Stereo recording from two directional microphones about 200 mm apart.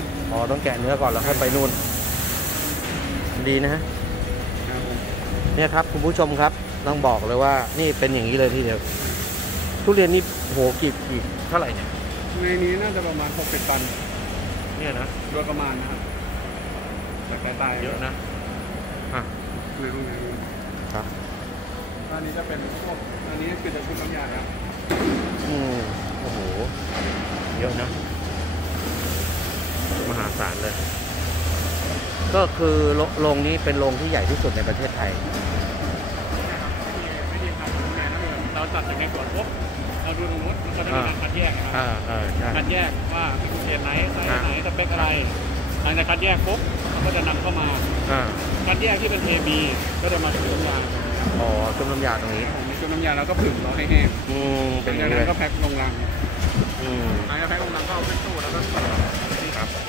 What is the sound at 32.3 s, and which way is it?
Speech, 10° right (ahead or behind).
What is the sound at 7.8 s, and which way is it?
Speech, 25° right (ahead or behind).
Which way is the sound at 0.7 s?
15° right (ahead or behind).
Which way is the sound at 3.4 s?
20° right (ahead or behind).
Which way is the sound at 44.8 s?
30° right (ahead or behind).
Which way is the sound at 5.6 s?
20° right (ahead or behind).